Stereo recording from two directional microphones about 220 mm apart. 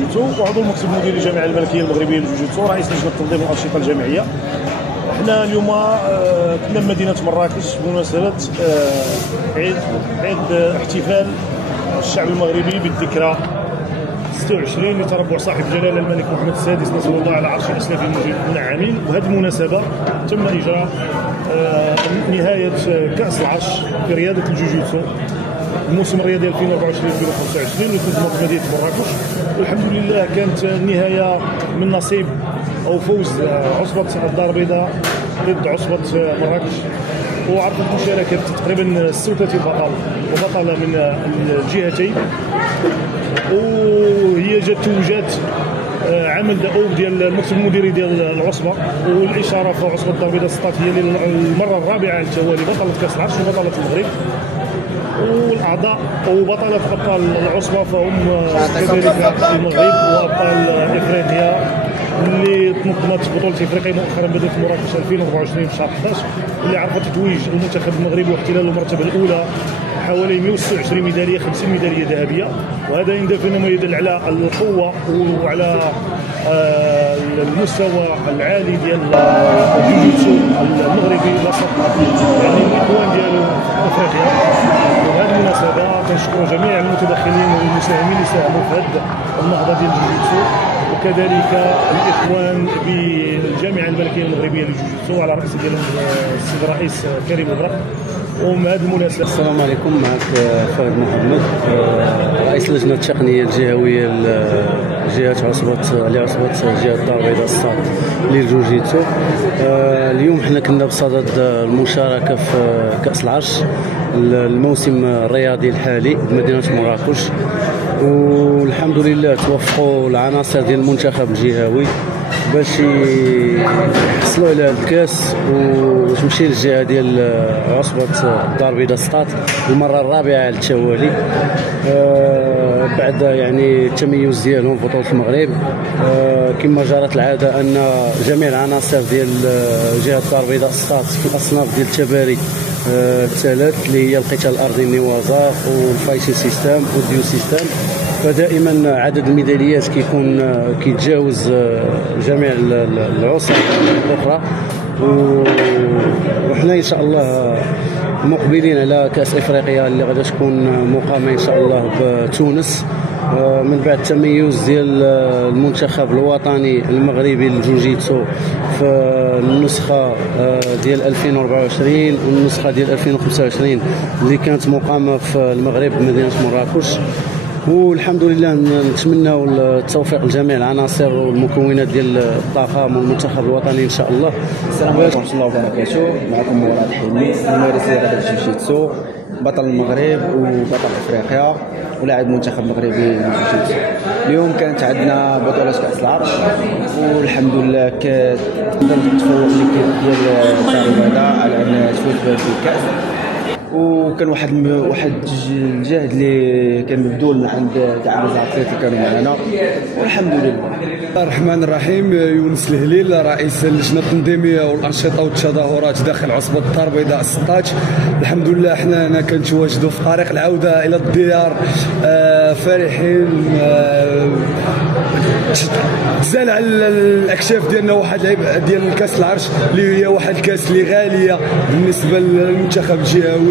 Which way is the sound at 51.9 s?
50° right (ahead or behind).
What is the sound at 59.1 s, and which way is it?
A man's voice, 20° left (ahead or behind).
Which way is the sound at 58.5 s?
Centre (ahead or behind).